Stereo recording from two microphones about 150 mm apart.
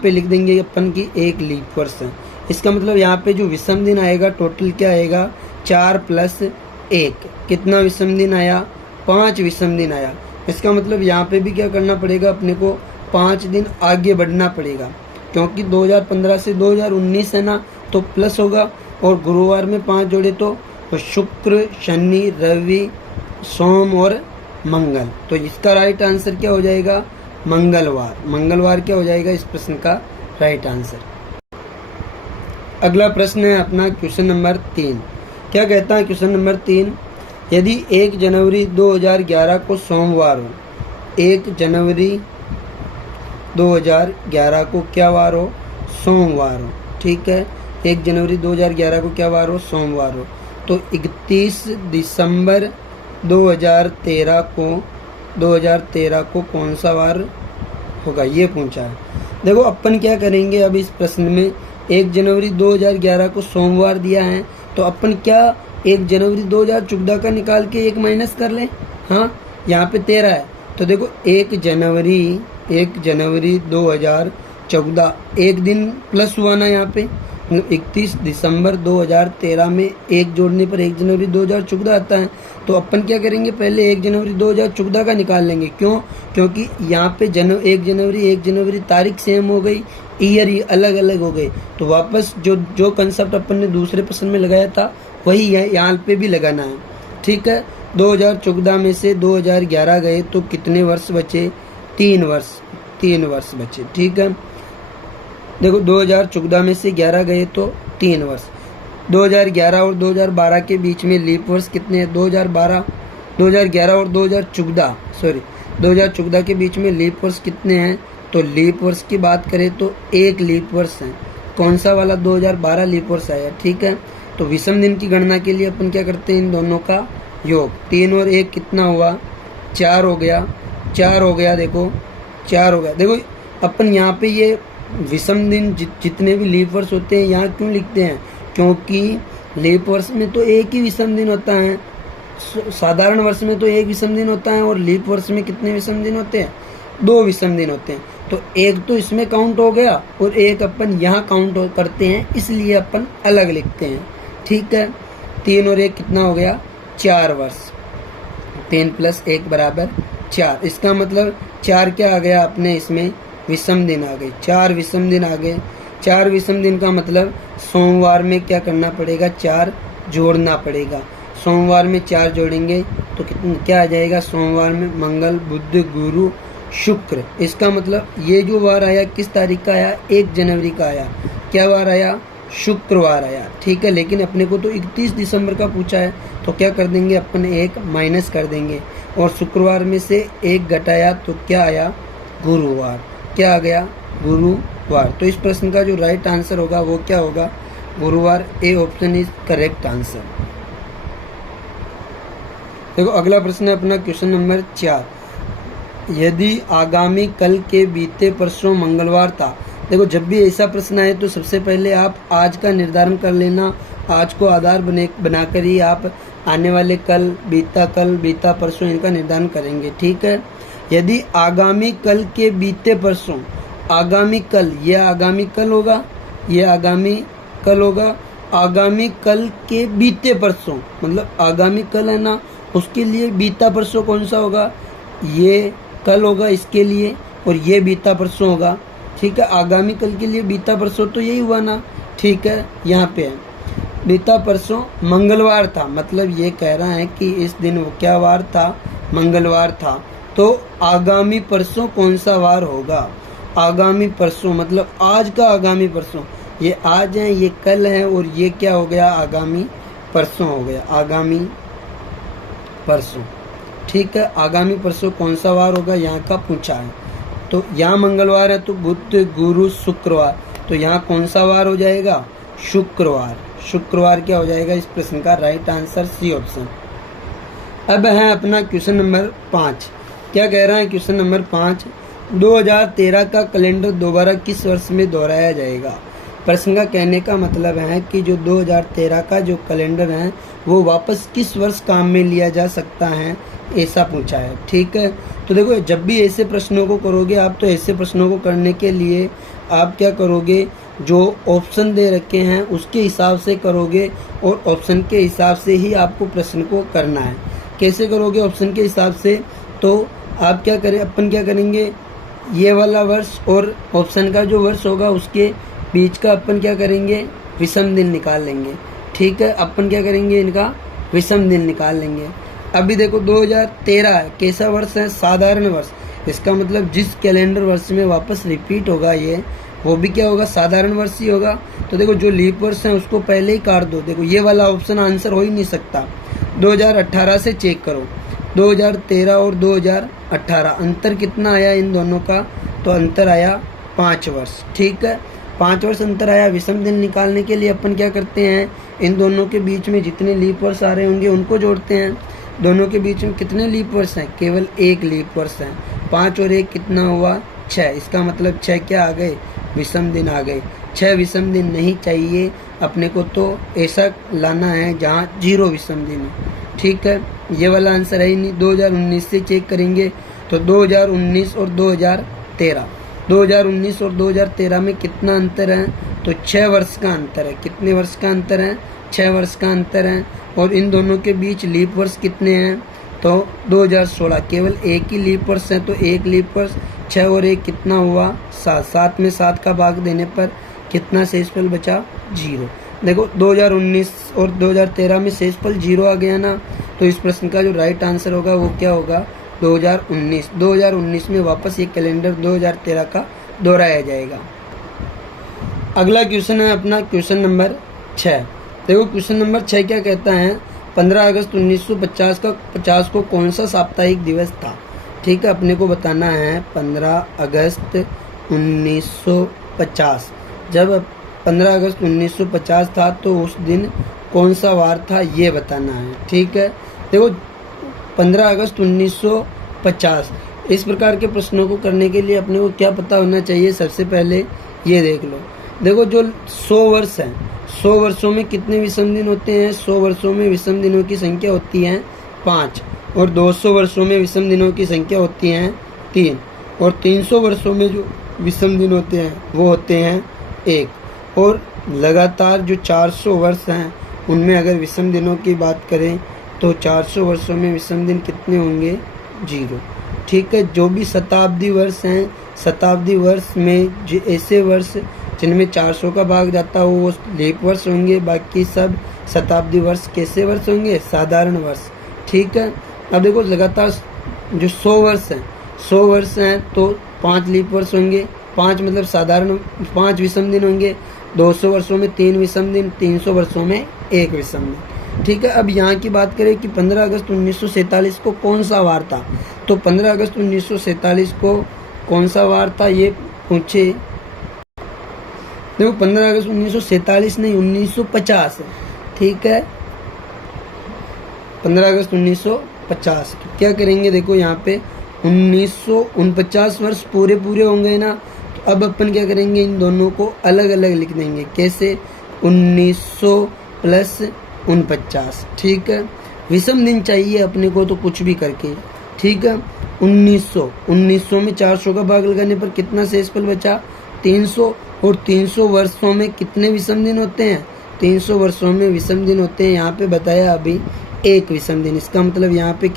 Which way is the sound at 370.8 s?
80° left.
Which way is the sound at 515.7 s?
80° left.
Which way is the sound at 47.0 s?
55° left (ahead or behind).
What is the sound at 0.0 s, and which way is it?
Speech, 55° left (ahead or behind).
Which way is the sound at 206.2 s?
50° left (ahead or behind).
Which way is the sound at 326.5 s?
70° left (ahead or behind).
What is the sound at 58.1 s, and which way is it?
Speech, 60° left (ahead or behind).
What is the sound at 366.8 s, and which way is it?
Speech, 90° left.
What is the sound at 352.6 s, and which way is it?
Speech, 65° left (ahead or behind).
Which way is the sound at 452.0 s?
55° left (ahead or behind).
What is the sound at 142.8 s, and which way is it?
Speech, 60° left (ahead or behind).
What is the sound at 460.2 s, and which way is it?
Speech, 55° left (ahead or behind).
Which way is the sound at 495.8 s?
55° left (ahead or behind).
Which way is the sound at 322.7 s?
75° left (ahead or behind).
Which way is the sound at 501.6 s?
60° left (ahead or behind).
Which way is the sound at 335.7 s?
55° left (ahead or behind).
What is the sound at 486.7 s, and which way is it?
Speech, 55° left (ahead or behind).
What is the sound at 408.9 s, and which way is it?
Speech, 60° left (ahead or behind).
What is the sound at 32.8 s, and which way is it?
A man's voice, 50° left (ahead or behind).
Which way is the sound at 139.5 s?
60° left (ahead or behind).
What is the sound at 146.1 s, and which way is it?
Speech, 60° left (ahead or behind).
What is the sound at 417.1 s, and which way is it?
Speech, 60° left (ahead or behind).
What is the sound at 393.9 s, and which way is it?
Speech, 60° left (ahead or behind).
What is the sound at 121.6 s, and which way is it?
Speech, 60° left (ahead or behind).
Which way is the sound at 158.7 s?
65° left (ahead or behind).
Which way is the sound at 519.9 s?
60° left (ahead or behind).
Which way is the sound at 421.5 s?
65° left (ahead or behind).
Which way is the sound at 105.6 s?
45° left (ahead or behind).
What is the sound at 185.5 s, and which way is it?
Speech, 65° left (ahead or behind).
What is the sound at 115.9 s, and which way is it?
Speech, 60° left (ahead or behind).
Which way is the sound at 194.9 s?
60° left (ahead or behind).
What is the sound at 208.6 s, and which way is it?
Speech, 50° left (ahead or behind).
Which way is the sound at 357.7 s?
90° left.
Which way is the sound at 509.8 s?
60° left (ahead or behind).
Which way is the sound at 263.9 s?
55° left (ahead or behind).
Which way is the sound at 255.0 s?
50° left (ahead or behind).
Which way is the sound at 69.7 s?
55° left (ahead or behind).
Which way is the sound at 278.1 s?
45° left (ahead or behind).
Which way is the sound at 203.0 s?
45° left (ahead or behind).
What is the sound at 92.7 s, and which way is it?
Speech, 50° left (ahead or behind).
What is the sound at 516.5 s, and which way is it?
Speech, 65° left (ahead or behind).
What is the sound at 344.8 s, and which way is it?
Speech, 90° left.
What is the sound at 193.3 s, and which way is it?
Speech, 65° left (ahead or behind).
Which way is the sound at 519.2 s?
75° left (ahead or behind).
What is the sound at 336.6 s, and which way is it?
Speech, 75° left (ahead or behind).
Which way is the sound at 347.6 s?
70° left (ahead or behind).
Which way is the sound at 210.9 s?
55° left (ahead or behind).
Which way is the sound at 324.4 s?
75° left (ahead or behind).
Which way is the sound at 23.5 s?
50° left (ahead or behind).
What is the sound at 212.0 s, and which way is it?
Speech, 55° left (ahead or behind).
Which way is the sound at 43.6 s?
60° left (ahead or behind).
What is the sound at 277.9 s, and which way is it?
Speech, 45° left (ahead or behind).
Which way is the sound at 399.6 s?
75° left (ahead or behind).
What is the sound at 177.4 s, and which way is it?
Speech, 60° left (ahead or behind).